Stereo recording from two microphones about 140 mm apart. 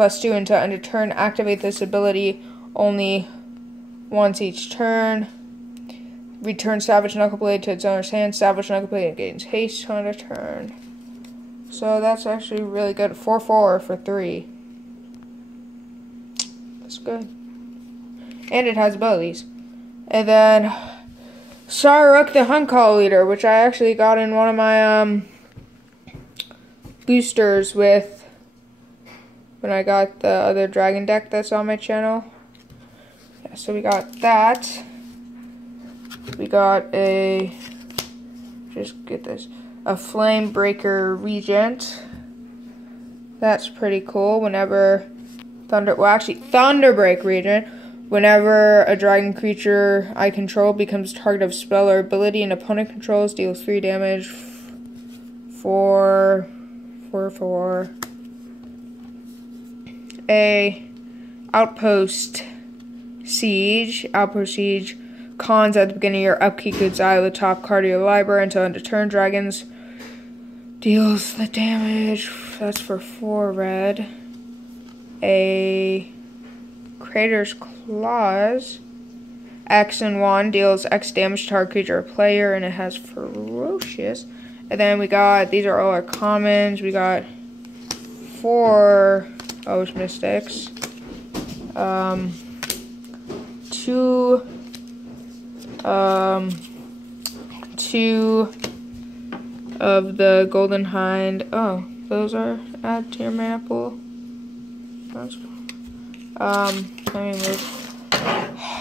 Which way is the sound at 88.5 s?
20° right (ahead or behind).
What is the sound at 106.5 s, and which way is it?
Speech, 5° right (ahead or behind).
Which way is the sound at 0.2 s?
5° right (ahead or behind).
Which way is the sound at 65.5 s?
10° right (ahead or behind).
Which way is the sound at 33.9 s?
15° right (ahead or behind).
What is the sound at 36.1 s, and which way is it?
Speech, 15° right (ahead or behind).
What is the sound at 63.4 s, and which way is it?
Speech, 10° right (ahead or behind).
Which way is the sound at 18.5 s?
10° right (ahead or behind).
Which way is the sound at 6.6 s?
5° right (ahead or behind).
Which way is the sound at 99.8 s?
5° right (ahead or behind).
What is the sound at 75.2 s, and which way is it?
Speech, 10° right (ahead or behind).